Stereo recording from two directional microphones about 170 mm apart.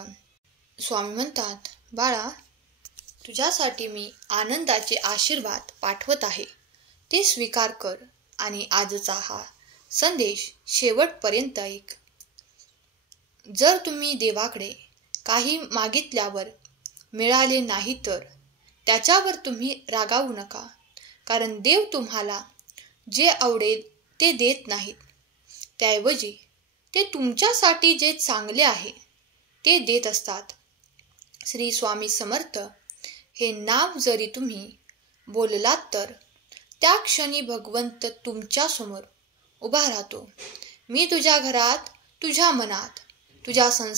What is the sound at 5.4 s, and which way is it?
Speech, 40° right (ahead or behind).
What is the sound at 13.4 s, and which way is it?
A woman's voice, 25° right (ahead or behind).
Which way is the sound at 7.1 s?
25° right (ahead or behind).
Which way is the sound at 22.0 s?
25° right (ahead or behind).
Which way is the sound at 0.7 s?
25° right (ahead or behind).